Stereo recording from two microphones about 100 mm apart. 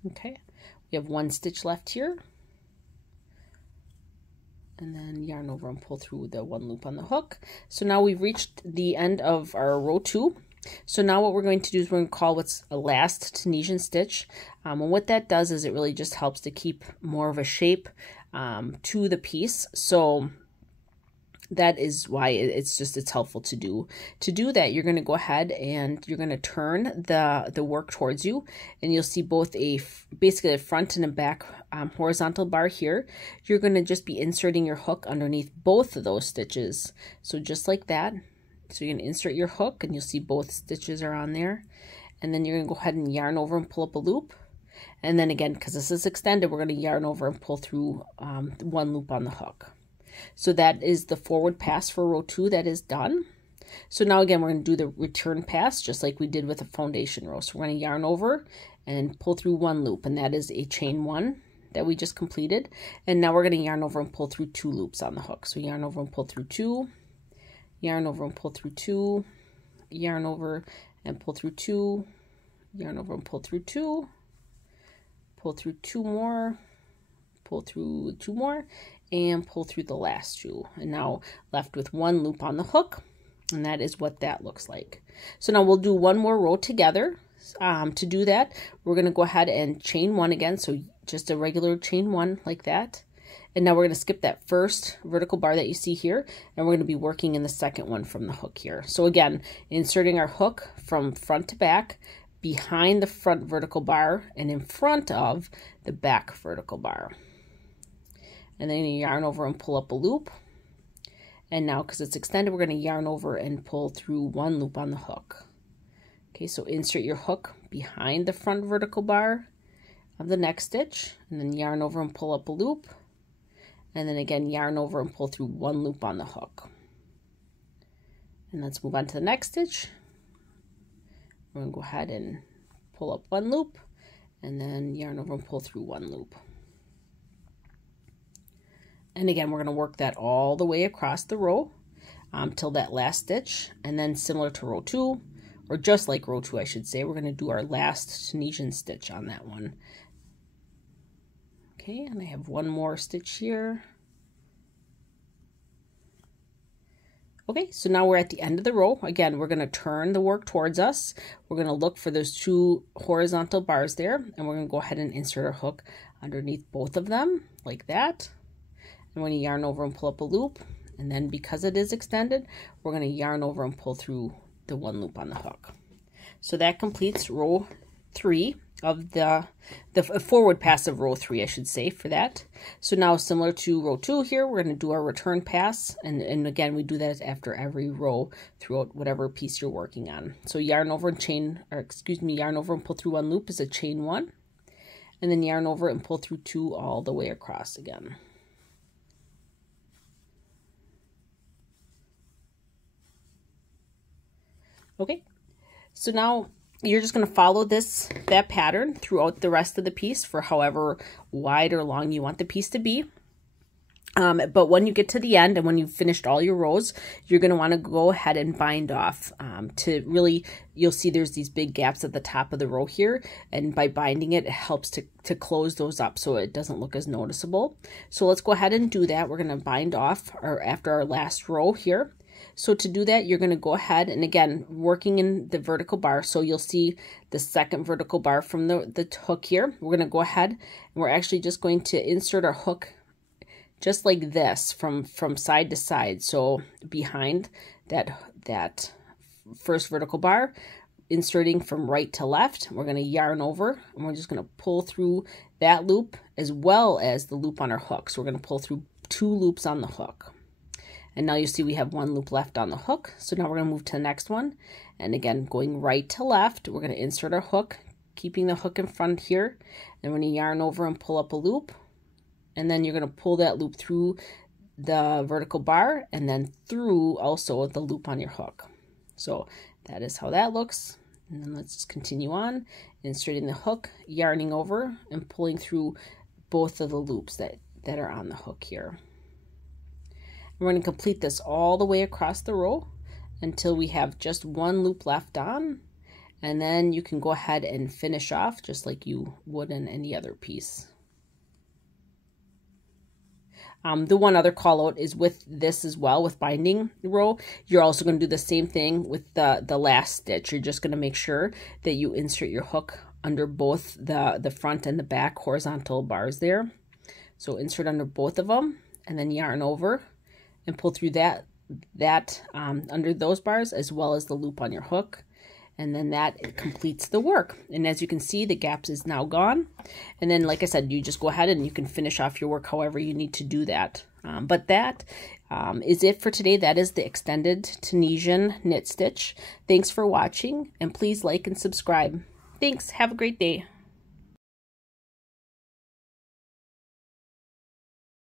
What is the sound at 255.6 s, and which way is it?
Speech, 45° left (ahead or behind).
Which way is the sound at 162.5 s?
45° left (ahead or behind).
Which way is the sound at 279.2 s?
35° left (ahead or behind).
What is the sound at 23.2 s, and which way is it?
Speech, 35° left (ahead or behind).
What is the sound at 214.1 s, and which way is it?
Speech, 25° left (ahead or behind).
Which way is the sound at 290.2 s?
35° left (ahead or behind).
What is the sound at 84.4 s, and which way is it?
Speech, 40° left (ahead or behind).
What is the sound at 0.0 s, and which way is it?
Speech, 35° left (ahead or behind).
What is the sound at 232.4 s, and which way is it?
Speech, 40° left (ahead or behind).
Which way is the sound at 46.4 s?
40° left (ahead or behind).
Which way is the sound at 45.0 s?
25° left (ahead or behind).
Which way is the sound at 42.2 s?
35° left (ahead or behind).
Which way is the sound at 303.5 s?
35° left (ahead or behind).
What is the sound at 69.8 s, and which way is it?
Speech, 40° left (ahead or behind).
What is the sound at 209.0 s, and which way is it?
Speech, 25° left (ahead or behind).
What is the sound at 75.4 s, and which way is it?
Speech, 40° left (ahead or behind).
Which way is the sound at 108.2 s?
40° left (ahead or behind).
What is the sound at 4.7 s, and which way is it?
Speech, 40° left (ahead or behind).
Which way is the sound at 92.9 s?
40° left (ahead or behind).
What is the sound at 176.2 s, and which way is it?
Speech, 20° left (ahead or behind).